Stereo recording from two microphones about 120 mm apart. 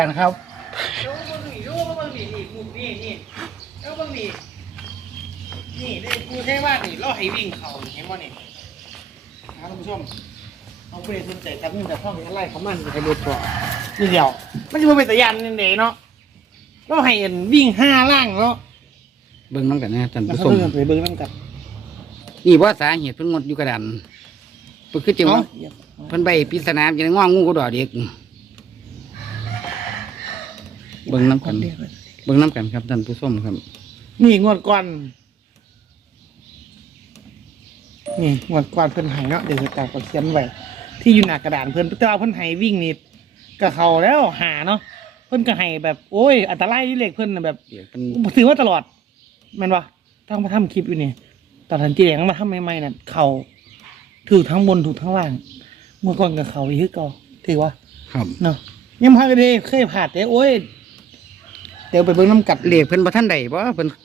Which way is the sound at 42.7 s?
60° right (ahead or behind).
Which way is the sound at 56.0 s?
50° right (ahead or behind).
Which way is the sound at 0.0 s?
Centre (ahead or behind).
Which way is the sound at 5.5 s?
5° left (ahead or behind).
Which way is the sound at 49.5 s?
60° right (ahead or behind).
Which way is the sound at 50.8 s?
55° right (ahead or behind).